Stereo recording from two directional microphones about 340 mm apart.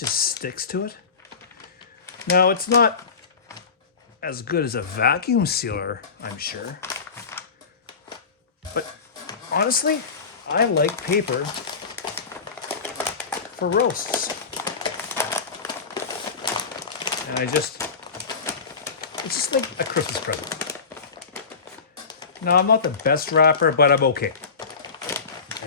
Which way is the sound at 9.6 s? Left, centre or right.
Left.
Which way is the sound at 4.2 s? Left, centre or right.
Left.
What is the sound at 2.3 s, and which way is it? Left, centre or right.
Speech, left.